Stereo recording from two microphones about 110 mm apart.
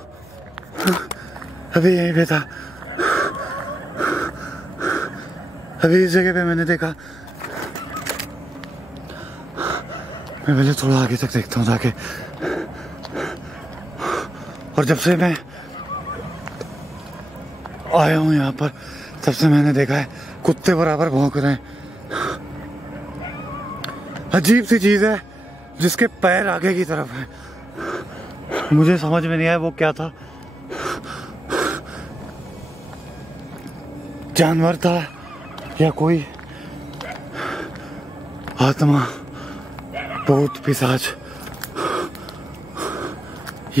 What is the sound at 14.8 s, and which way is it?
A man's voice, centre (ahead or behind).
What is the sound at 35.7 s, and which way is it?
A man's voice, 20° right (ahead or behind).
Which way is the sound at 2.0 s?
25° left (ahead or behind).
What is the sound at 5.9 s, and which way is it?
Speech, 30° left (ahead or behind).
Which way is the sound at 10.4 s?
15° right (ahead or behind).